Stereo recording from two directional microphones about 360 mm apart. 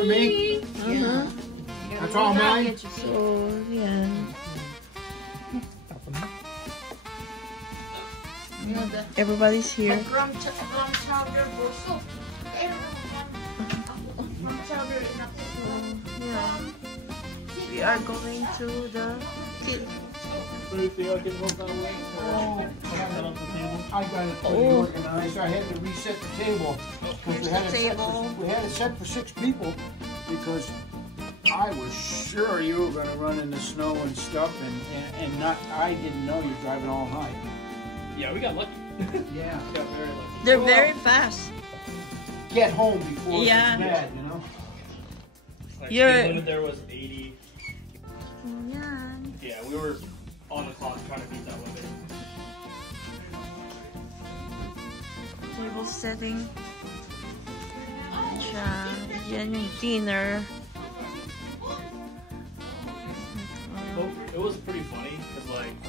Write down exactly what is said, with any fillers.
Me? Uh-huh. Yeah. That's all mine? So, yan. Everybody's here. Rum chowder also. Rum chowder in a yeah. We are going to the kid. So you think I can walk that way? Oh, I got it pretty oh. organized. I had to reset the table. Here's we had the table. For, we had it set for six people because I was sure you were going to run in the snow and stuff, and, and, and not. I didn't know you're driving all high. Yeah, we got lucky. Yeah, we got very lucky. They're well, very fast. Get home before yeah. it's bad, you know. Like the limit there was eighty. Yeah. Yeah, we were on the clock trying to beat that limit. Table setting. Siya. Yan yung dinner. Oh, it was pretty funny because like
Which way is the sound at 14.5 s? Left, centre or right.
Centre.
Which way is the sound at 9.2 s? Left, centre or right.
Centre.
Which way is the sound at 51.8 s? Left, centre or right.
Centre.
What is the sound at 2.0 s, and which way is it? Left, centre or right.
Speech, centre.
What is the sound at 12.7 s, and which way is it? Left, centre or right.
Music, centre.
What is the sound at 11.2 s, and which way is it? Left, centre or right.
Speech, centre.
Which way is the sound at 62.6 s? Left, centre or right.
Centre.